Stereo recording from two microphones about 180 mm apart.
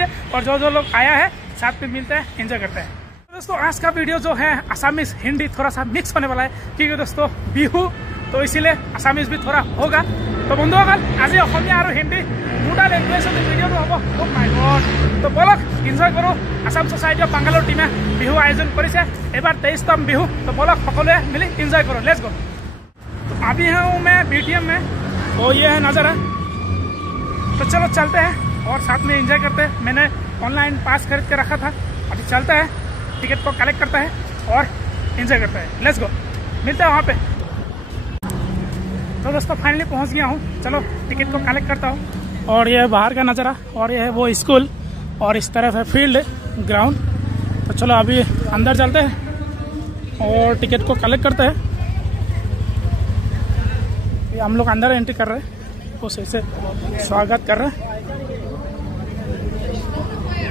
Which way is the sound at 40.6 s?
15° left (ahead or behind).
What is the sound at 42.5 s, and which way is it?
Speech, 10° right (ahead or behind).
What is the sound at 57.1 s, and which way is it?
Speech, 20° right (ahead or behind).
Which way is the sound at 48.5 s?
25° right (ahead or behind).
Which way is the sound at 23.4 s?
5° left (ahead or behind).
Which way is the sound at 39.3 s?
10° left (ahead or behind).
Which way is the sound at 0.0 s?
10° left (ahead or behind).